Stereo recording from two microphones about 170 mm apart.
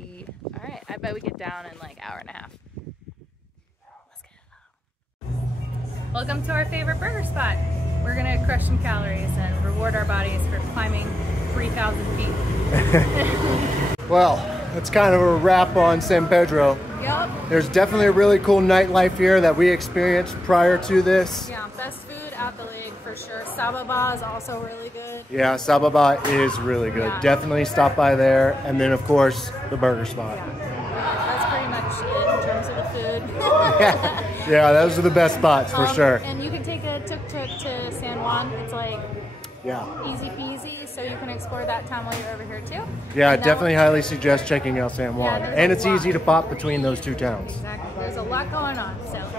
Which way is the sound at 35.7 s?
5° left (ahead or behind).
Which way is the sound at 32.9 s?
15° left (ahead or behind).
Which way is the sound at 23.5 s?
10° left (ahead or behind).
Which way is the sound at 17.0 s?
15° left (ahead or behind).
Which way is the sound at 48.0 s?
15° left (ahead or behind).